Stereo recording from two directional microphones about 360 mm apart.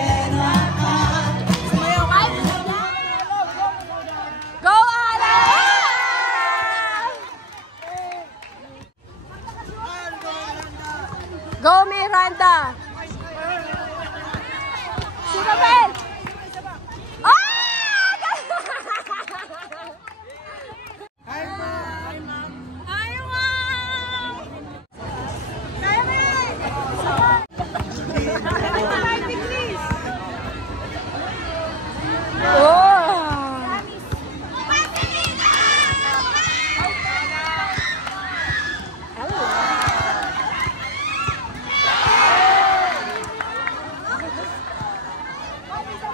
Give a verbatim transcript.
Go Miranda! Si Rafael! Oh! Hi, Mom! Hi, Mom! Hi, Mom! Oh!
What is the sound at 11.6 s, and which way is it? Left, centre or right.
Music, centre.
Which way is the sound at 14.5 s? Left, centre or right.
Left.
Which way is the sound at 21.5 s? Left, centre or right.
Centre.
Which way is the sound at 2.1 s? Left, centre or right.
Centre.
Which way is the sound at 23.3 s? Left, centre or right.
Centre.